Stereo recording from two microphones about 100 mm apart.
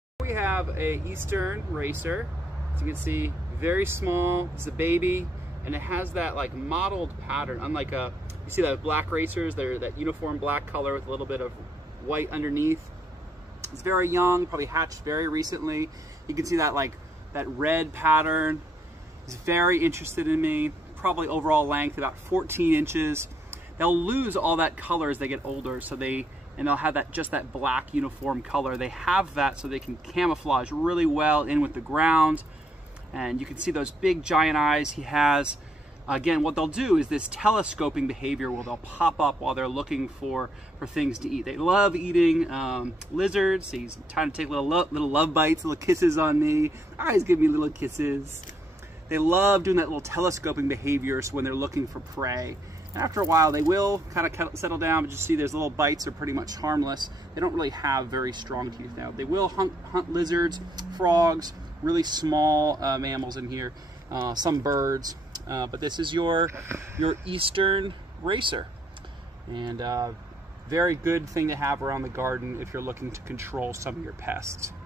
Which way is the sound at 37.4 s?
10° right (ahead or behind).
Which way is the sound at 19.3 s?
25° right (ahead or behind).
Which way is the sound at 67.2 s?
65° right (ahead or behind).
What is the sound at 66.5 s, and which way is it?
Speech, 25° right (ahead or behind).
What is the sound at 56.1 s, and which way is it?
Speech, 30° right (ahead or behind).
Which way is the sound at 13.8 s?
25° right (ahead or behind).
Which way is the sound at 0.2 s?
25° right (ahead or behind).